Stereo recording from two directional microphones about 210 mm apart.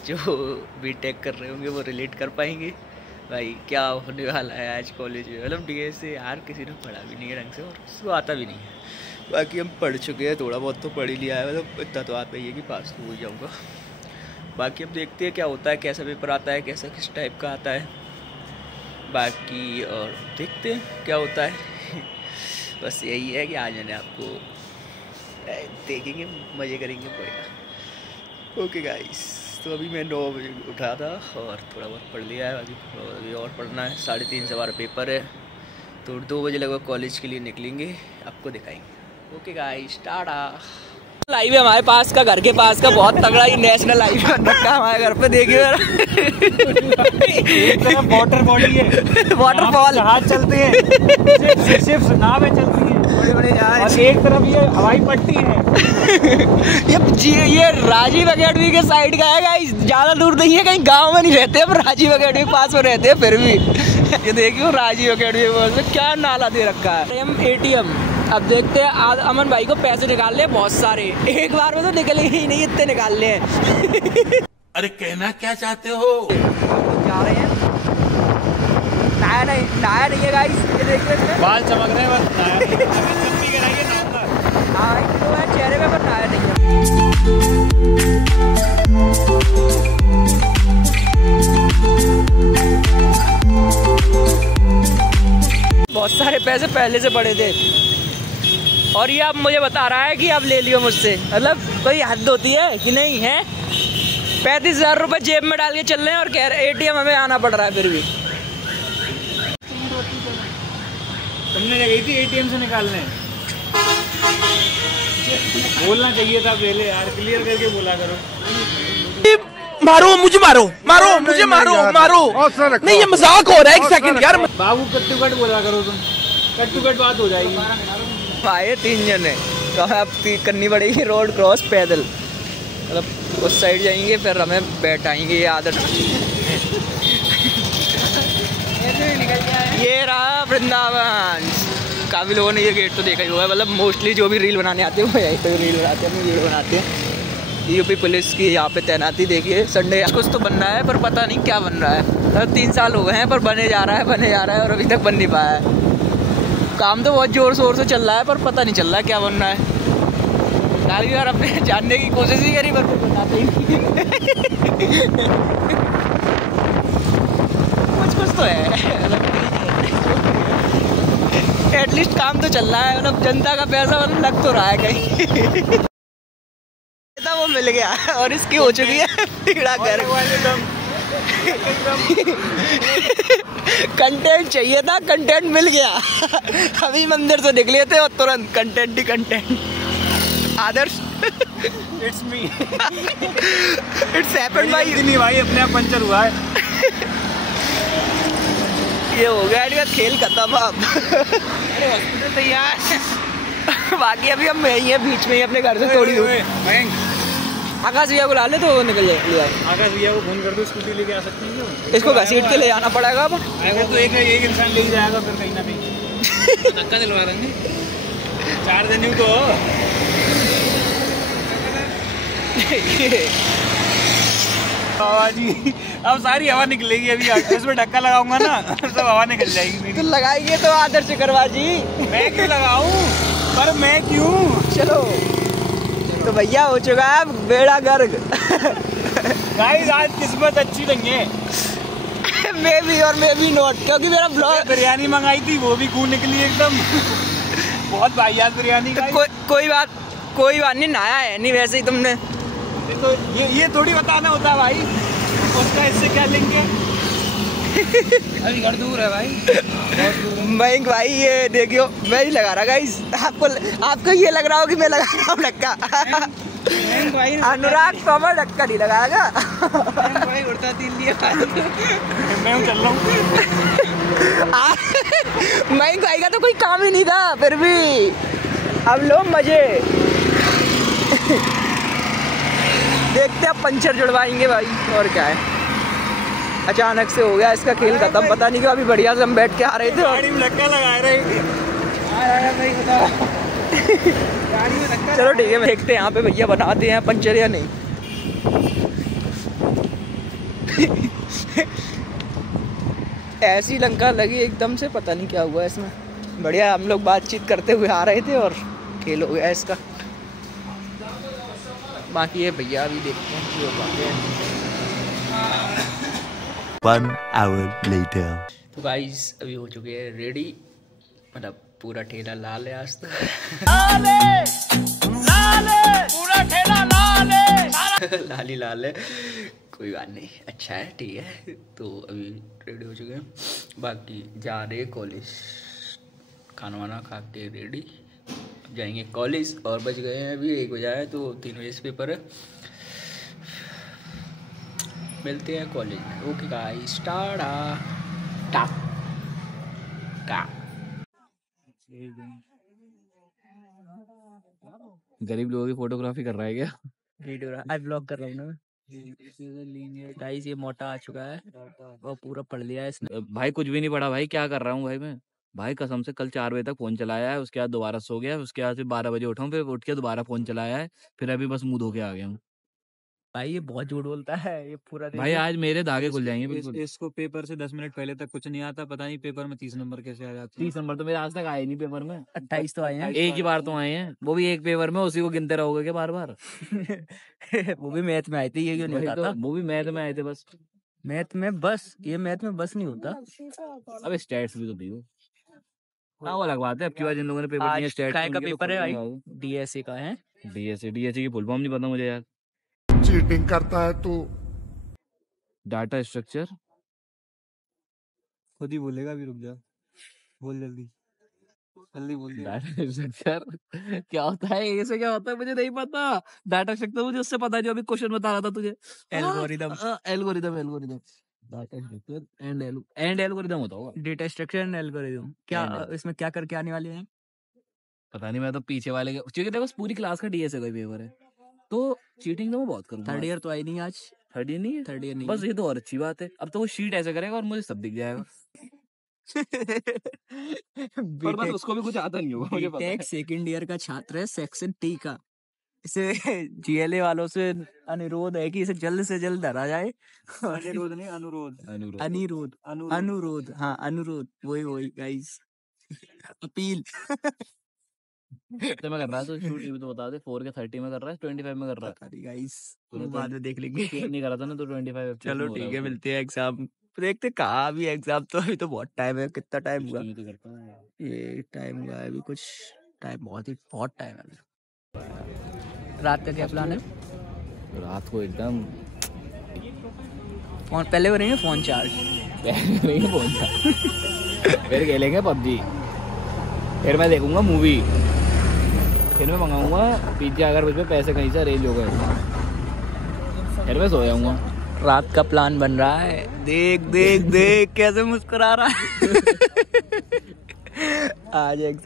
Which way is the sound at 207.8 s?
25° right (ahead or behind).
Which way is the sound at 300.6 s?
10° right (ahead or behind).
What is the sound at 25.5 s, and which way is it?
Speech, 5° right (ahead or behind).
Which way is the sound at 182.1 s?
15° left (ahead or behind).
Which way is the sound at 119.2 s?
Centre (ahead or behind).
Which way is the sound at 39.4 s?
Centre (ahead or behind).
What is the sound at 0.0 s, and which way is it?
Speech, 5° right (ahead or behind).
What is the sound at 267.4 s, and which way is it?
Speech, 5° right (ahead or behind).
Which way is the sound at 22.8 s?
5° right (ahead or behind).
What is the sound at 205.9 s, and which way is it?
Speech, 55° right (ahead or behind).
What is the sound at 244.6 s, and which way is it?
Speech, 15° right (ahead or behind).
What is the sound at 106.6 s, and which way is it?
Speech, 5° right (ahead or behind).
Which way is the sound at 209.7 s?
40° right (ahead or behind).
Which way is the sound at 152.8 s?
5° right (ahead or behind).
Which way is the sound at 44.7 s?
10° left (ahead or behind).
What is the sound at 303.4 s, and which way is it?
Speech, 20° right (ahead or behind).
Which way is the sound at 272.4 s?
20° right (ahead or behind).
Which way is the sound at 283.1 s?
15° right (ahead or behind).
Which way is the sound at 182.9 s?
Centre (ahead or behind).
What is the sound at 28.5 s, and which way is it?
Speech, centre (ahead or behind).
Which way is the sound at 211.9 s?
25° right (ahead or behind).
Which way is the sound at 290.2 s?
25° right (ahead or behind).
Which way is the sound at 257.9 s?
10° right (ahead or behind).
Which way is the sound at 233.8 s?
10° right (ahead or behind).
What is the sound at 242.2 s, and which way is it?
Speech, 5° right (ahead or behind).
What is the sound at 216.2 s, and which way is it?
Vehicle, 15° right (ahead or behind).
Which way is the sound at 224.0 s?
55° right (ahead or behind).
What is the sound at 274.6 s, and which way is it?
Speech, 40° right (ahead or behind).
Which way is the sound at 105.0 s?
Centre (ahead or behind).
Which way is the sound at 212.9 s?
15° right (ahead or behind).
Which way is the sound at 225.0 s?
15° right (ahead or behind).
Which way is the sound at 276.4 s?
20° right (ahead or behind).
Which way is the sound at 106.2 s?
15° left (ahead or behind).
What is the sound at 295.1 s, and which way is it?
Speech, 10° right (ahead or behind).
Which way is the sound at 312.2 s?
10° right (ahead or behind).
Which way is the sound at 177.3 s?
10° right (ahead or behind).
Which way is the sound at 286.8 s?
Centre (ahead or behind).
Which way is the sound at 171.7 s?
5° right (ahead or behind).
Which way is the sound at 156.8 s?
20° right (ahead or behind).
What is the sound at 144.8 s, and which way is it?
Speech, 20° right (ahead or behind).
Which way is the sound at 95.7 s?
10° right (ahead or behind).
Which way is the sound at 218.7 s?
45° right (ahead or behind).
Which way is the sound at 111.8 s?
45° left (ahead or behind).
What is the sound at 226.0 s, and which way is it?
Speech, 5° right (ahead or behind).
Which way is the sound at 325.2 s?
Centre (ahead or behind).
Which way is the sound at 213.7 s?
45° right (ahead or behind).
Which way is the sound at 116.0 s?
30° left (ahead or behind).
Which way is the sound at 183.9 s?
25° right (ahead or behind).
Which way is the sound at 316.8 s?
Centre (ahead or behind).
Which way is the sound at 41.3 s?
25° right (ahead or behind).